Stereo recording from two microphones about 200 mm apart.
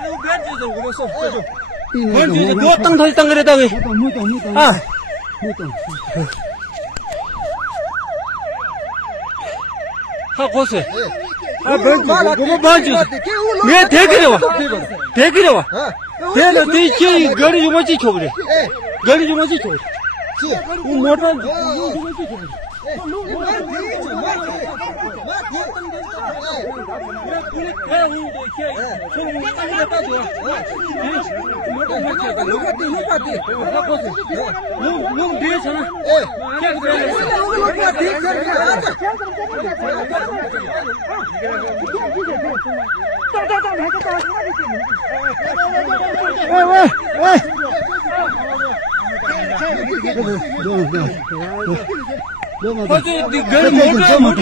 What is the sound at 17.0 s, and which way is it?
Speech, centre (ahead or behind).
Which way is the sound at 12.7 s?
5° left (ahead or behind).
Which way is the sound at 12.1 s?
10° right (ahead or behind).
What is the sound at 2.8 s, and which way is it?
Speech, 10° right (ahead or behind).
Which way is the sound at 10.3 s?
Centre (ahead or behind).